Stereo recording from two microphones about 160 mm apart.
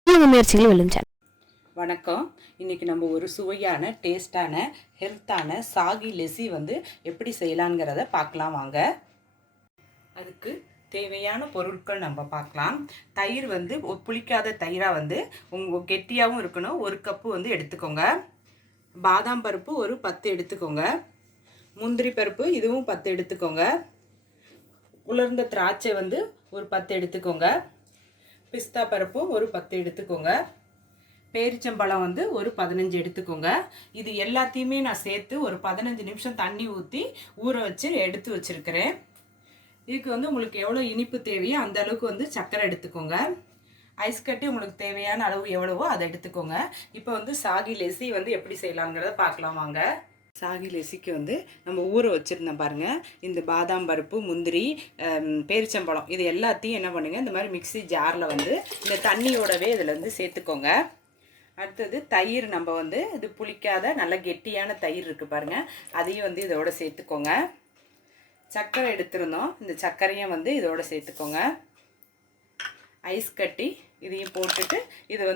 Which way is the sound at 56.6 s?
40° left (ahead or behind).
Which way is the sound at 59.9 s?
40° left (ahead or behind).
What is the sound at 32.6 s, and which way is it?
Speech, 35° left (ahead or behind).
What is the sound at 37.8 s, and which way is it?
Speech, 25° left (ahead or behind).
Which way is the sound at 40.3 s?
30° left (ahead or behind).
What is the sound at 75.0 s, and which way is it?
Speech, 50° left (ahead or behind).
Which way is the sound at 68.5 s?
60° left (ahead or behind).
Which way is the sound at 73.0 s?
50° left (ahead or behind).